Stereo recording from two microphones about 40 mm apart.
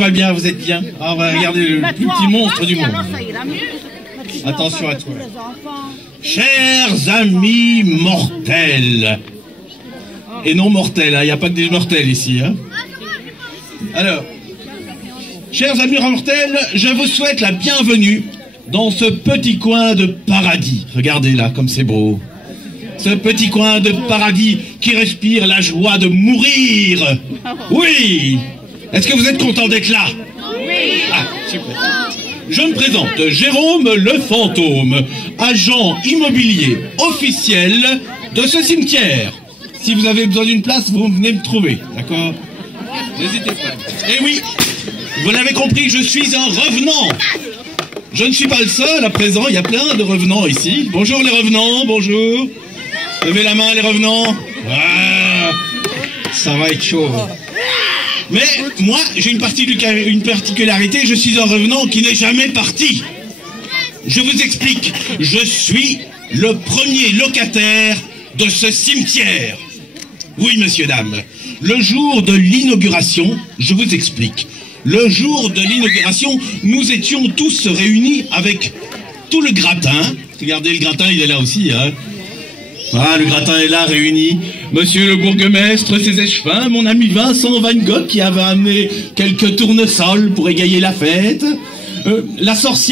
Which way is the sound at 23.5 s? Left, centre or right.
Centre.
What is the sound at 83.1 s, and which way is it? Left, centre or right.
A man's voice, right.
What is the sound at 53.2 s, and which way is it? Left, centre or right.
Speech, centre.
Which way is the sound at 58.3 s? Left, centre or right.
Centre.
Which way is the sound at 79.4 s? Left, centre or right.
Centre.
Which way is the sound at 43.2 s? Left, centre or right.
Left.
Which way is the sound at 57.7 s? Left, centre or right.
Centre.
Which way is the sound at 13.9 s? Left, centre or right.
Centre.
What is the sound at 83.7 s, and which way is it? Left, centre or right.
Mantra, right.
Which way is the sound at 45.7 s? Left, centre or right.
Left.